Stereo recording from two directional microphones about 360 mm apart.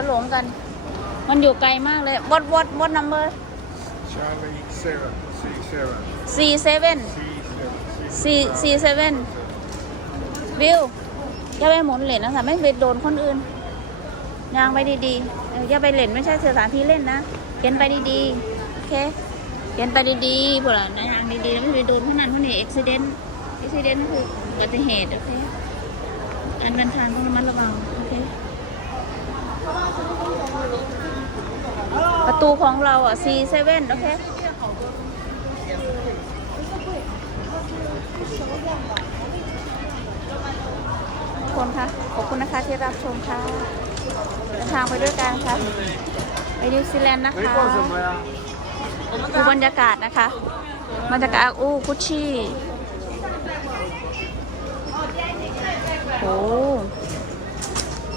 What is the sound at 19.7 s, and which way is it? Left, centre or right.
A woman's voice, centre.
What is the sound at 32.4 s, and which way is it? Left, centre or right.
A woman's voice, centre.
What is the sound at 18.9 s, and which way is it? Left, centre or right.
A woman's voice, centre.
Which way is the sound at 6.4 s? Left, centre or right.
Centre.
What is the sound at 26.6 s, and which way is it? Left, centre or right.
Speech, centre.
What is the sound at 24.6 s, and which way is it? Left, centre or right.
Speech, centre.